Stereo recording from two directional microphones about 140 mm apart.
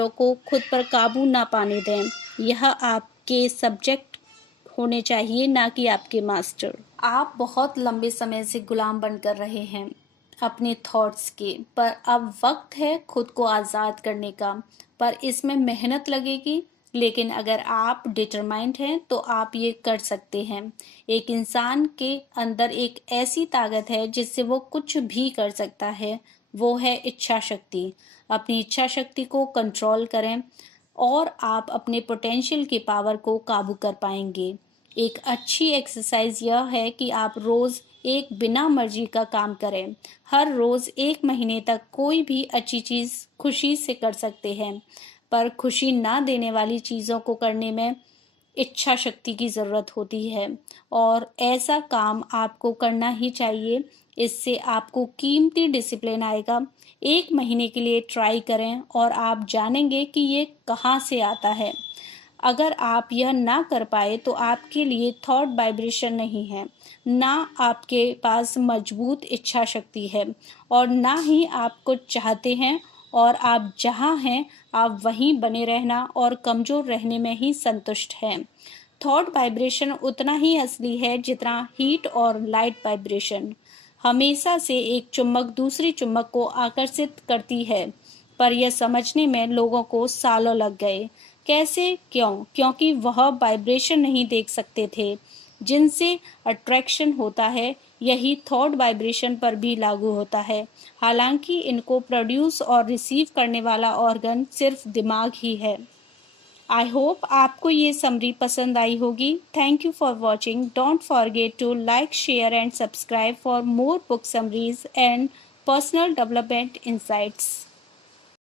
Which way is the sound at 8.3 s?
15° left (ahead or behind).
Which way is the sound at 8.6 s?
40° left (ahead or behind).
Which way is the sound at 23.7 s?
40° left (ahead or behind).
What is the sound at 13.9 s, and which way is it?
Speech, 15° left (ahead or behind).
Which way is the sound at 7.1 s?
30° left (ahead or behind).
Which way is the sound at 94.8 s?
45° left (ahead or behind).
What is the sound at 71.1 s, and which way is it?
A woman's voice, 40° left (ahead or behind).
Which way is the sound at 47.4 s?
40° left (ahead or behind).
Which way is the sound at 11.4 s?
40° left (ahead or behind).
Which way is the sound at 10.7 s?
20° left (ahead or behind).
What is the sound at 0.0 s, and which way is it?
Speech, 40° left (ahead or behind).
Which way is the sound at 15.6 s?
45° left (ahead or behind).